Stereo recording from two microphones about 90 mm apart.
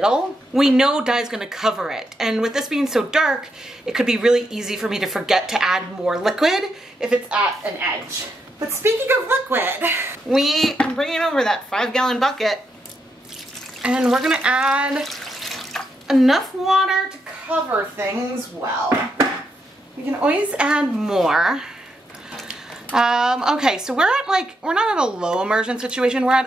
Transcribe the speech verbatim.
we know dye is going to cover it. And with this being so dark, it could be really easy for me to forget to add more liquid if it's at an edge. But speaking of liquid, we are bringing over that five gallon bucket and we're going to add enough water to cover things well. You can always add more. Um, okay, so we're at like, we're not at a low immersion situation, we're at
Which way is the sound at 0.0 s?
5° right (ahead or behind).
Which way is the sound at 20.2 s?
15° right (ahead or behind).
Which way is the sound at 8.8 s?
25° right (ahead or behind).